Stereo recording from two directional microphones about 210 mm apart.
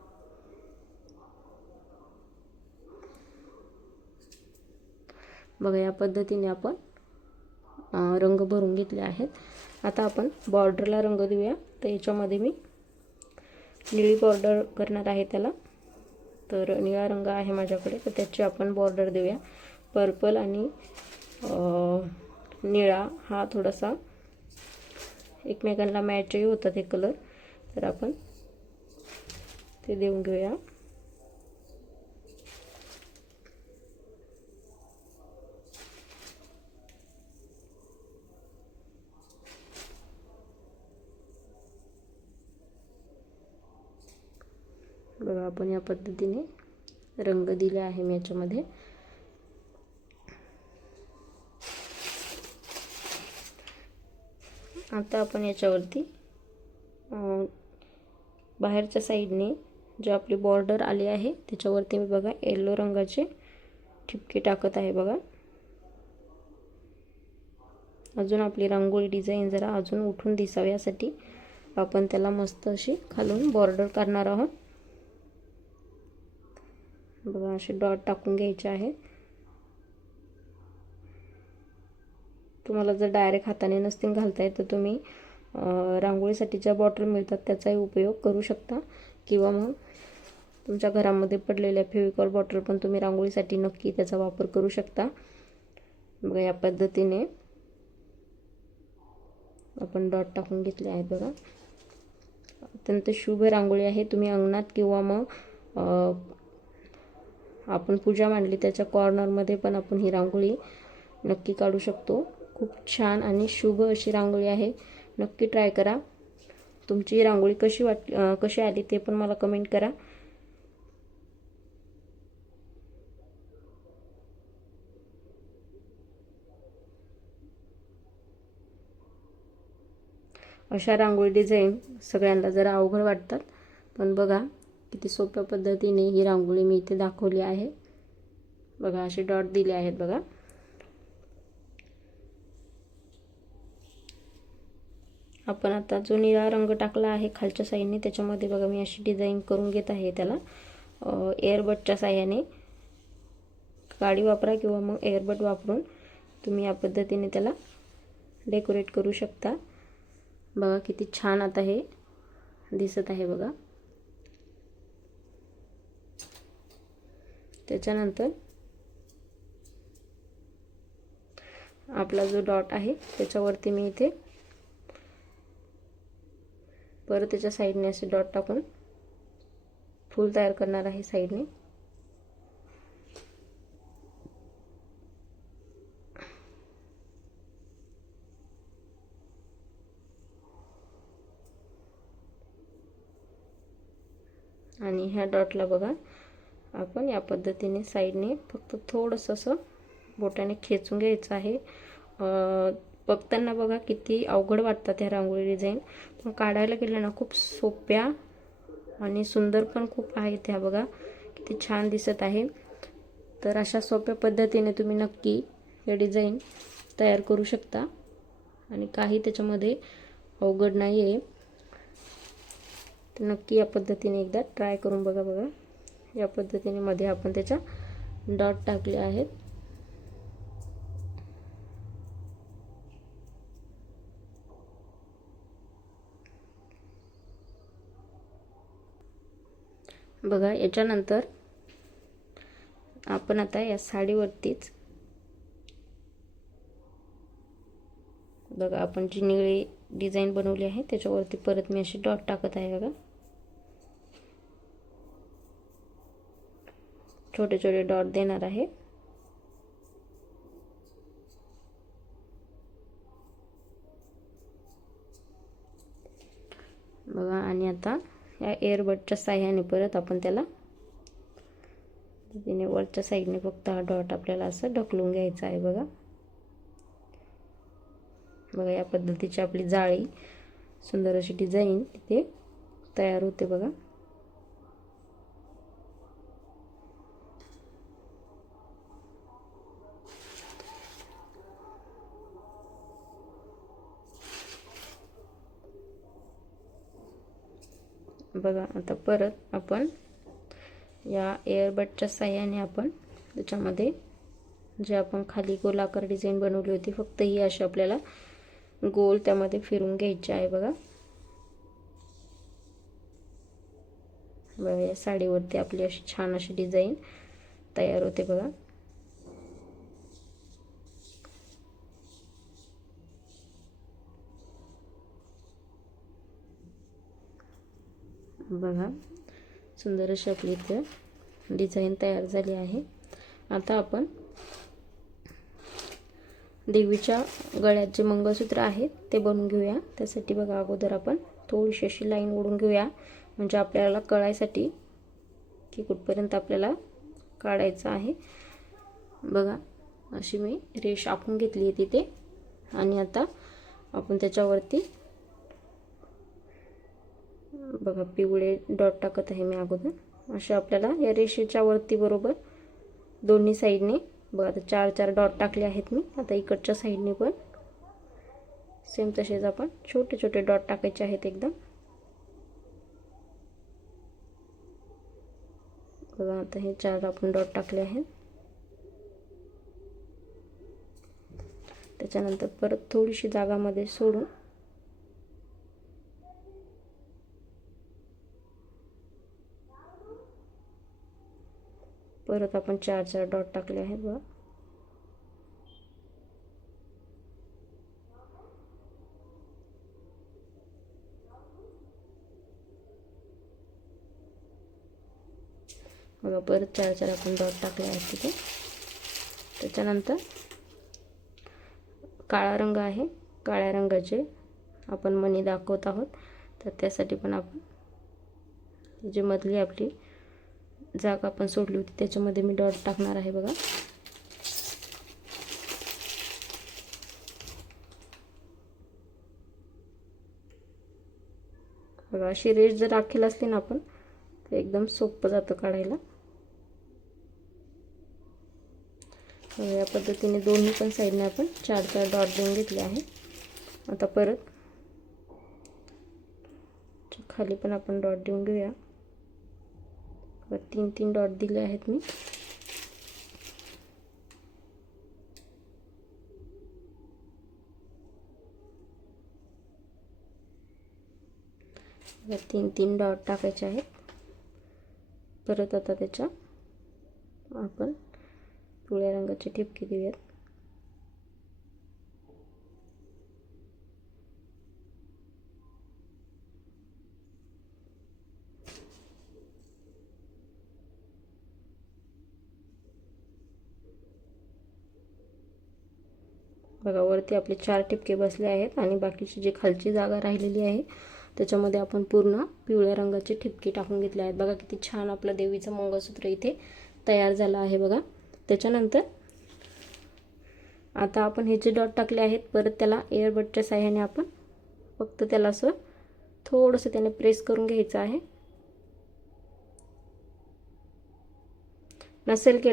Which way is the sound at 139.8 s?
5° right (ahead or behind).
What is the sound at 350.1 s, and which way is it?
Speech, 10° right (ahead or behind).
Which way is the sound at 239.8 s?
5° right (ahead or behind).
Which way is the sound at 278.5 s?
10° right (ahead or behind).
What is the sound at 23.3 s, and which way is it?
Speech, 5° right (ahead or behind).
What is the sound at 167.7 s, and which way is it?
Speech, 15° right (ahead or behind).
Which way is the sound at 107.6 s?
15° right (ahead or behind).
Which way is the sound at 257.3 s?
5° right (ahead or behind).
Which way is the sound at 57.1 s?
5° right (ahead or behind).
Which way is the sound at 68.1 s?
5° right (ahead or behind).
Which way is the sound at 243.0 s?
5° right (ahead or behind).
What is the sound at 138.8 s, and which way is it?
Speech, 5° right (ahead or behind).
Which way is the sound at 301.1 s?
5° right (ahead or behind).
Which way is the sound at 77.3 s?
10° right (ahead or behind).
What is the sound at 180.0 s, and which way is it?
Speech, 10° right (ahead or behind).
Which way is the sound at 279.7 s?
10° right (ahead or behind).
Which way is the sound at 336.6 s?
20° right (ahead or behind).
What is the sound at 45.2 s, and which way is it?
Speech, 5° right (ahead or behind).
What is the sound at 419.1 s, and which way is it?
Speech, 5° right (ahead or behind).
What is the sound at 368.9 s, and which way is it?
Speech, 10° right (ahead or behind).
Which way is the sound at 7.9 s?
15° right (ahead or behind).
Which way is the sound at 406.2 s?
20° right (ahead or behind).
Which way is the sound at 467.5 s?
5° right (ahead or behind).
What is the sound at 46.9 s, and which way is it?
Speech, 15° right (ahead or behind).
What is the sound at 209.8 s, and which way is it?
Speech, 10° right (ahead or behind).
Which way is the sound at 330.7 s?
15° right (ahead or behind).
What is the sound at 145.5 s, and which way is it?
Speech, 5° right (ahead or behind).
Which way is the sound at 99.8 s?
15° right (ahead or behind).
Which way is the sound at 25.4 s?
10° right (ahead or behind).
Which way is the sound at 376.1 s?
10° right (ahead or behind).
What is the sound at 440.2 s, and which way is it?
Speech, 20° right (ahead or behind).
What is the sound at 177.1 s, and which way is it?
Speech, 10° right (ahead or behind).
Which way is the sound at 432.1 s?
10° right (ahead or behind).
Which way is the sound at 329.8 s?
30° right (ahead or behind).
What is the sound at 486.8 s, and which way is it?
Speech, 10° right (ahead or behind).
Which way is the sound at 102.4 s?
15° right (ahead or behind).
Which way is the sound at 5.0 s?
5° right (ahead or behind).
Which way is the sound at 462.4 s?
20° right (ahead or behind).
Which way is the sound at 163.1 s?
10° right (ahead or behind).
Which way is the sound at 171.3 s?
10° right (ahead or behind).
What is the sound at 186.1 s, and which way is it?
Wheeze, 5° right (ahead or behind).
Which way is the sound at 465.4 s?
10° right (ahead or behind).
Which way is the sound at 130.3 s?
10° right (ahead or behind).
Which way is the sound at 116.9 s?
15° right (ahead or behind).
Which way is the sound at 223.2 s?
15° right (ahead or behind).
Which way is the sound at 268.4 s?
5° right (ahead or behind).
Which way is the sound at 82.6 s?
10° right (ahead or behind).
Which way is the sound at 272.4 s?
5° right (ahead or behind).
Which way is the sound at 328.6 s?
15° right (ahead or behind).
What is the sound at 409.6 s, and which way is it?
Speech, 15° right (ahead or behind).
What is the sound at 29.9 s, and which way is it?
Speech, 10° right (ahead or behind).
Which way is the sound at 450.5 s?
10° right (ahead or behind).